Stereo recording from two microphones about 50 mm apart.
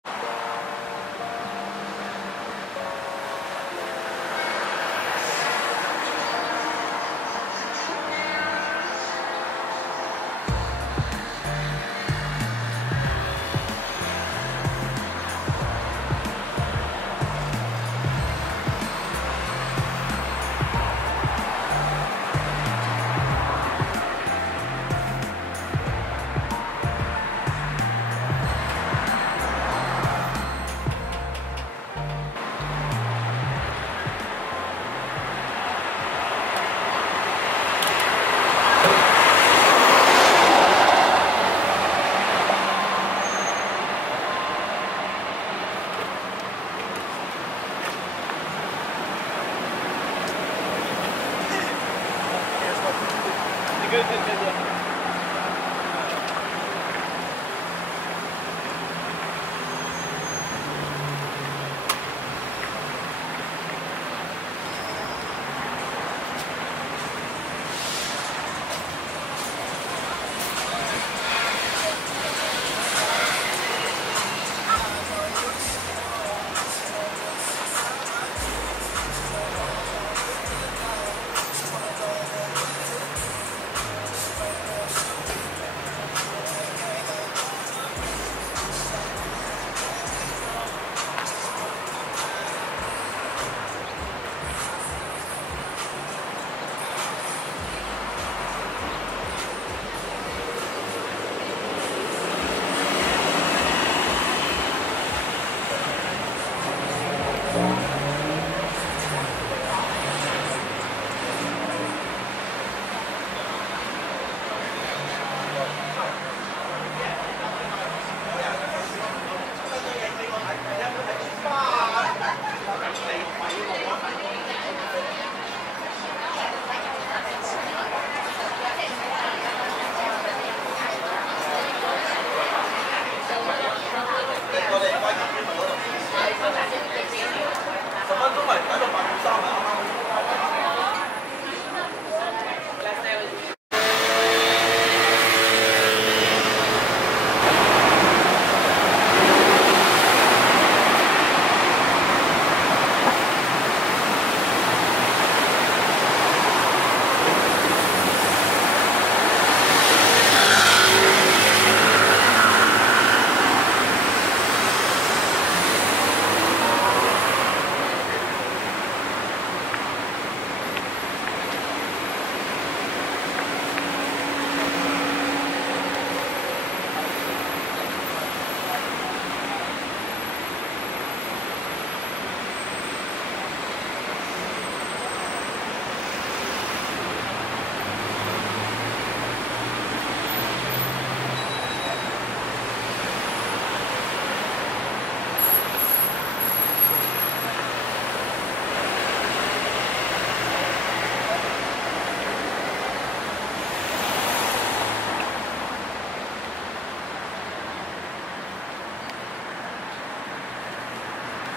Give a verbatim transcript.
Good, good, good, yeah.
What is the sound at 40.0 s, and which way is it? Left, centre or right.
Vehicle, centre.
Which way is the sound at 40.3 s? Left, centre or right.
Centre.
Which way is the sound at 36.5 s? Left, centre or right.
Left.